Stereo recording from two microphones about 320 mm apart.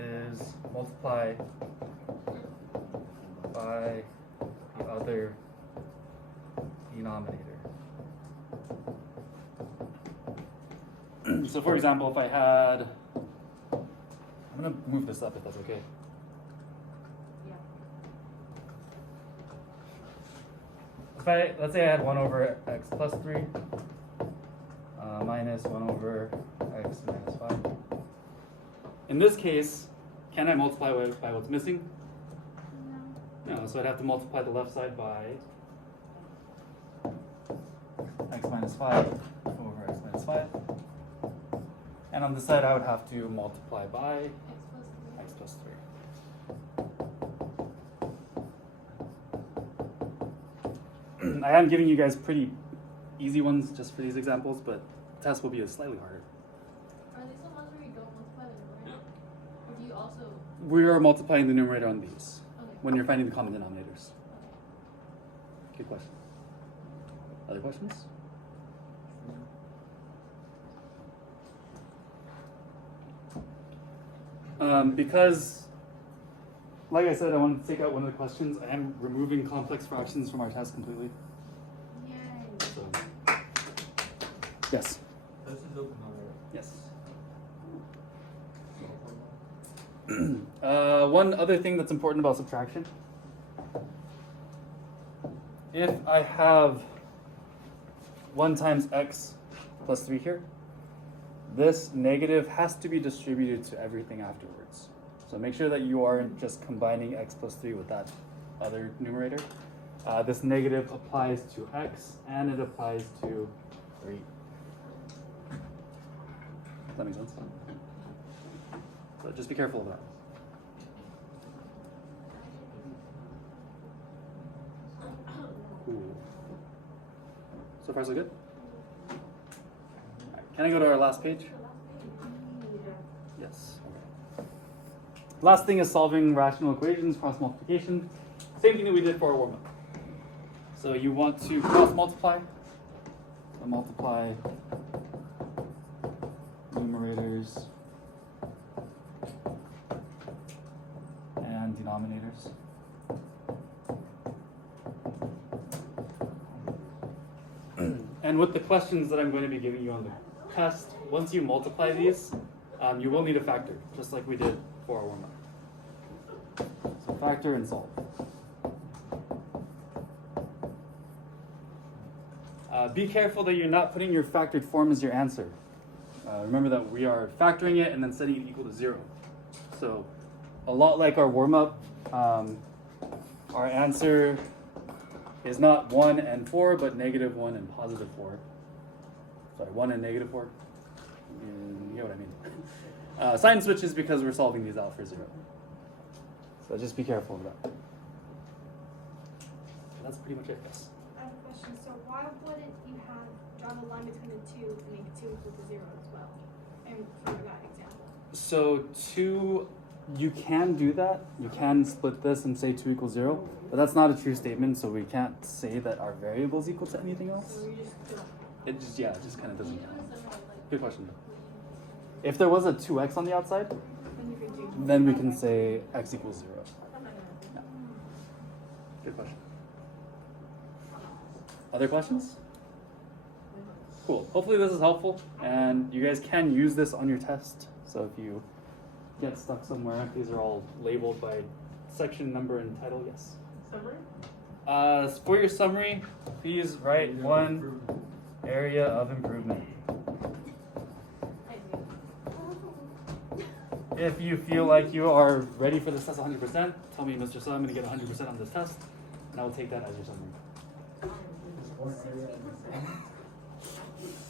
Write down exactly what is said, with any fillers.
is multiply by the other denominator. So for example, if I had, I'm going to move this up if that's okay. Yeah. If I, let's say I had one over x plus three uh, minus one over x minus five. In this case, can I multiply by what's missing? No. No, so I'd have to multiply the left side by x minus five over x minus five. And on this side, I would have to multiply by x plus three. I am giving you guys pretty easy ones just for these examples, but the test will be slightly harder. Are these the ones where you don't multiply the numerator? Or do you also? We are multiplying the numerator on these okay. when you're finding the common denominators. Okay. Good question. Other questions? Um, because, like I said, I want to take out one of the questions. I am removing complex fractions from our test completely. Yay. So, yes? This is open already. Yes. uh, one other thing that's important about subtraction. If I have one times x plus three here, this negative has to be distributed to everything afterwards. So make sure that you aren't just combining x plus three with that other numerator. Uh, this negative applies to x and it applies to three. Does that make sense? So just be careful of that. Cool. So far so good? Can I go to our last page? Yes. Okay. Last thing is solving rational equations, cross multiplication. Same thing that we did for our warm-up. So you want to cross multiply. So multiply numerators and denominators. And with the questions that I'm going to be giving you on the test, once you multiply these, um, you will need a factor, just like we did for our warm-up. So factor and solve. Uh, be careful that you're not putting your factored form as your answer. Uh, remember that we are factoring it and then setting it equal to zero. So a lot like our warm-up, um, our answer is not one and four, but negative one and positive four. Sorry, one and negative four. You know what I mean. Uh, sign switches because we're solving these out for zero. So just be careful of that. That's pretty much it, yes. I have a question. So why wouldn't you have drawn a line between the two and make two equal to zero as well? And for that example. So two, you can do that. You can split this and say two equals zero, but that's not a true statement, so we can't say that our variable is equal to anything else. So you just don't. It just, yeah, it just kind of doesn't count. Good question. If there was a two x on the outside, then we can say x equals zero. Yeah. Good question. Other questions? Cool. Hopefully this is helpful, and you guys can use this on your test. So if you get stuck somewhere, these are all labeled by section number and title. Yes? Summary? Uh, for your summary, please write one area of improvement. If you feel like you are ready for this test one hundred percent, tell me, Mister So, I'm going to get one hundred percent on this test, and I will take that as your summary.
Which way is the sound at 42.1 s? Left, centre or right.
Centre.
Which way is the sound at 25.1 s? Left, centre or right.
Centre.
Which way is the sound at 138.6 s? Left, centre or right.
Left.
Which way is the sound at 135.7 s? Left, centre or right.
Centre.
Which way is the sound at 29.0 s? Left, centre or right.
Centre.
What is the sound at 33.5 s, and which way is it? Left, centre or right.
Speech, centre.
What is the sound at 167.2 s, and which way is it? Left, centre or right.
Speech, centre.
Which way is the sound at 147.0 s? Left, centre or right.
Centre.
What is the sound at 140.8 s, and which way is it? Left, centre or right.
Speech, left.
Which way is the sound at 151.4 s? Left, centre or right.
Centre.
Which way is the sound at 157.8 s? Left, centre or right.
Centre.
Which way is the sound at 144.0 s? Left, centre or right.
Centre.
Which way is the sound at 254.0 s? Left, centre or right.
Centre.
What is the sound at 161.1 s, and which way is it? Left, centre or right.
Speech, left.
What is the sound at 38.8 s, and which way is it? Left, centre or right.
Speech, centre.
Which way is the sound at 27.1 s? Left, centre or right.
Centre.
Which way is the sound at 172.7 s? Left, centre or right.
Left.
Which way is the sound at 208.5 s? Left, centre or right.
Centre.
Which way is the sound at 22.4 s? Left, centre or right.
Centre.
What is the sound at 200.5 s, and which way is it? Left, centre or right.
Speech, left.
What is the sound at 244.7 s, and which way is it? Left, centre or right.
Speech, centre.